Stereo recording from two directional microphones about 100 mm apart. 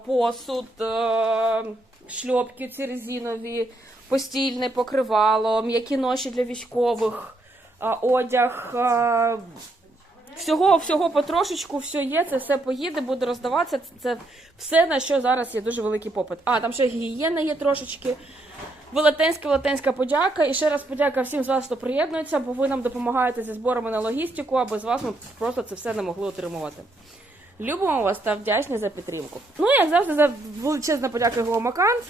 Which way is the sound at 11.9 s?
15° right (ahead or behind).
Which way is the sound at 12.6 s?
5° right (ahead or behind).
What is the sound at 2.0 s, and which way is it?
Speech, 15° right (ahead or behind).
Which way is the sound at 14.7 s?
15° right (ahead or behind).